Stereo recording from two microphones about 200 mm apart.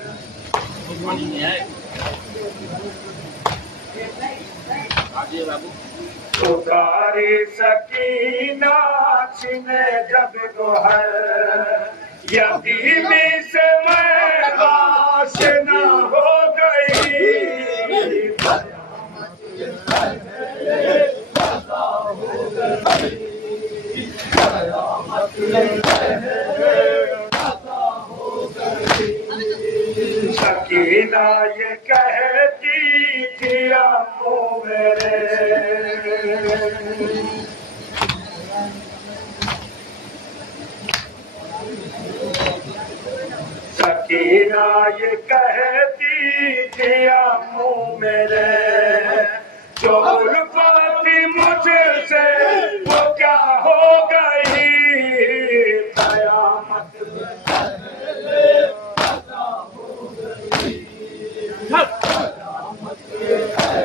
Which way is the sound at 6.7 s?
45° right (ahead or behind).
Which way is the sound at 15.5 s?
45° right (ahead or behind).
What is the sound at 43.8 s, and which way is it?
Male singing, 45° right (ahead or behind).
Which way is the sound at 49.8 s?
45° right (ahead or behind).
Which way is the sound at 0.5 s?
15° right (ahead or behind).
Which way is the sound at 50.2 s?
45° right (ahead or behind).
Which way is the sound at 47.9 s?
45° right (ahead or behind).